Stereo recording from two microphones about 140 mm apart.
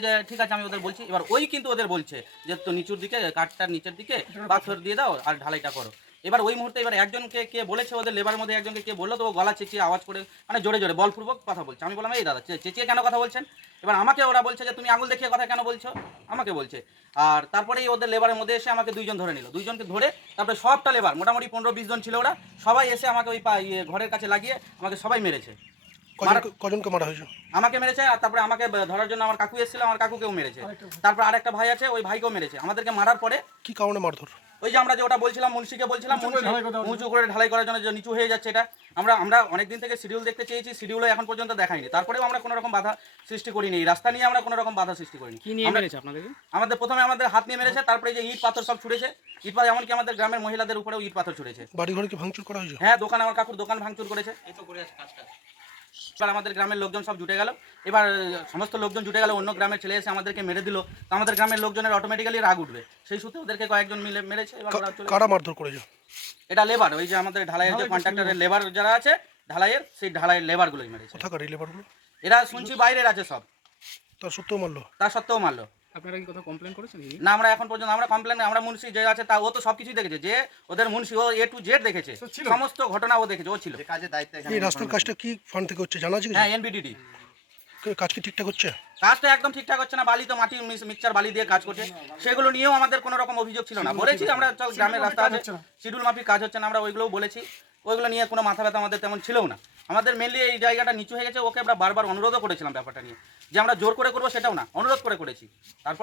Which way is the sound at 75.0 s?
40° right (ahead or behind).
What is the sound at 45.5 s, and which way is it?
Speech, 65° left (ahead or behind).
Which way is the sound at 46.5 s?
35° right (ahead or behind).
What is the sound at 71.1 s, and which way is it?
Speech, 10° right (ahead or behind).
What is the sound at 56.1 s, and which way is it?
Speech, 45° right (ahead or behind).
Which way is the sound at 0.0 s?
30° right (ahead or behind).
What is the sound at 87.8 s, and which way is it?
Speech, 10° right (ahead or behind).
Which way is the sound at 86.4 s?
35° right (ahead or behind).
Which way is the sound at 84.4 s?
15° right (ahead or behind).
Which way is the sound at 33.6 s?
10° right (ahead or behind).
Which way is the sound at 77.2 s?
35° right (ahead or behind).